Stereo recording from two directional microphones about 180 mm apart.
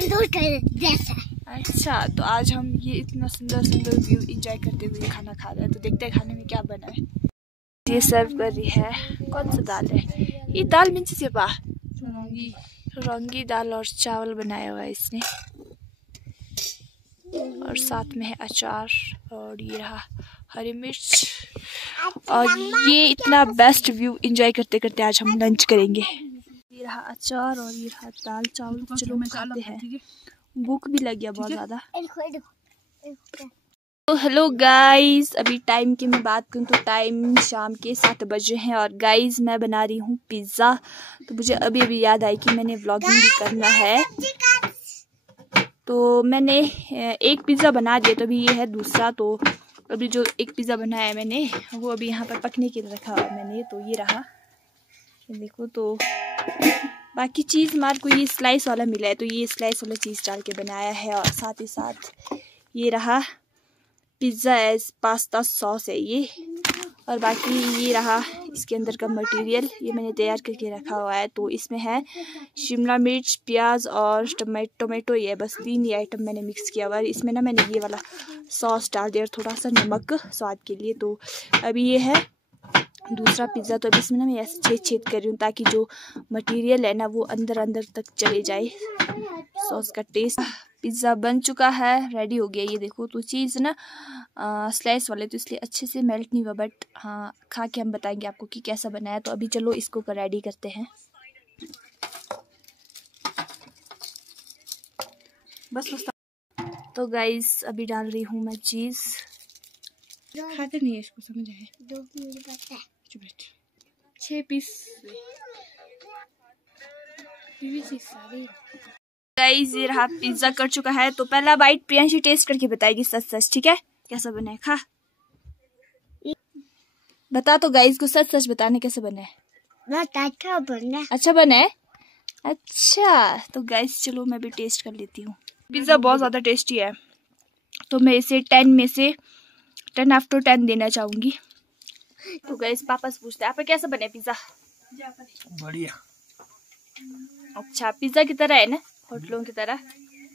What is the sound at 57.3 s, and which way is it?
Speech, 5° right (ahead or behind).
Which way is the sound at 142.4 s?
Centre (ahead or behind).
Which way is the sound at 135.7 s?
10° right (ahead or behind).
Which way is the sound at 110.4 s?
40° right (ahead or behind).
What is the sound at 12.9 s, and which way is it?
Speech, 5° right (ahead or behind).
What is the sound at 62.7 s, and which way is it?
Speech, 5° right (ahead or behind).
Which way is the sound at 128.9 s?
25° left (ahead or behind).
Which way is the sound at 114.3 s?
10° left (ahead or behind).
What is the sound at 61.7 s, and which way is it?
Speech, 20° right (ahead or behind).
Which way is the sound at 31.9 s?
20° left (ahead or behind).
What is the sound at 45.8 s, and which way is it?
Speech, 15° right (ahead or behind).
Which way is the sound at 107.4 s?
10° right (ahead or behind).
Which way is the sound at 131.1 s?
25° left (ahead or behind).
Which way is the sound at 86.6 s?
Centre (ahead or behind).